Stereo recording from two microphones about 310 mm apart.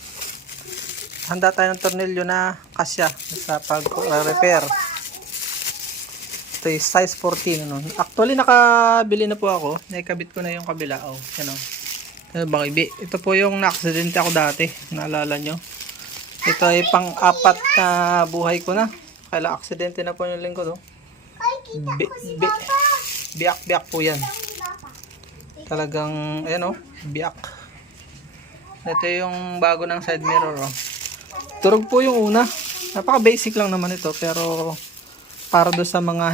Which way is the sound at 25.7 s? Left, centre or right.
Centre.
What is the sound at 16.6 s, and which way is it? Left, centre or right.
Speech, centre.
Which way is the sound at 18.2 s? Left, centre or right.
Centre.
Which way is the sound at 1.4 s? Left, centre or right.
Centre.